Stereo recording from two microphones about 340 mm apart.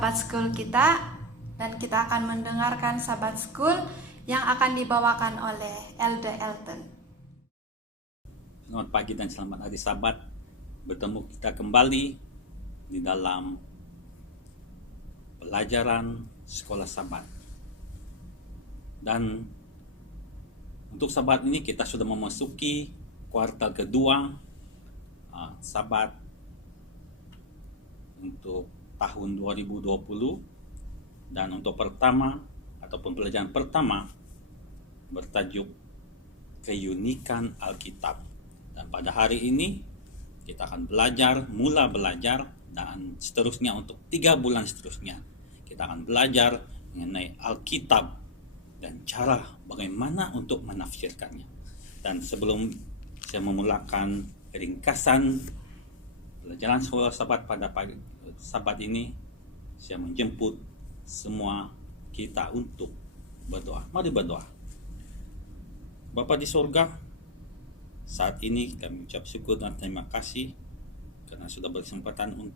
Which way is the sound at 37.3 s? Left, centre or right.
Left.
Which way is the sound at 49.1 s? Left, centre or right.
Left.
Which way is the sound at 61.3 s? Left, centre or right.
Left.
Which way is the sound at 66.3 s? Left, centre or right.
Left.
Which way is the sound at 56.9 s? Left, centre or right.
Left.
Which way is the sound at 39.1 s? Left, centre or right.
Left.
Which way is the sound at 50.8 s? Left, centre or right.
Centre.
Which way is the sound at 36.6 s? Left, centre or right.
Centre.